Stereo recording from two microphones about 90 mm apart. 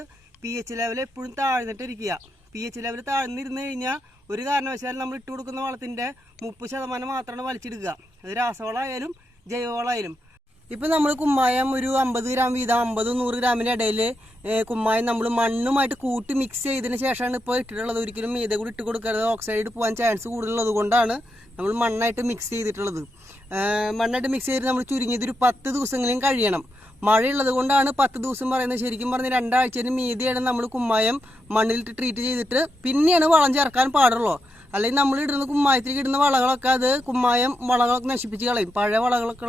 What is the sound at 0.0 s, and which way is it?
Speech, 35° right (ahead or behind).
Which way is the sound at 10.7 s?
20° right (ahead or behind).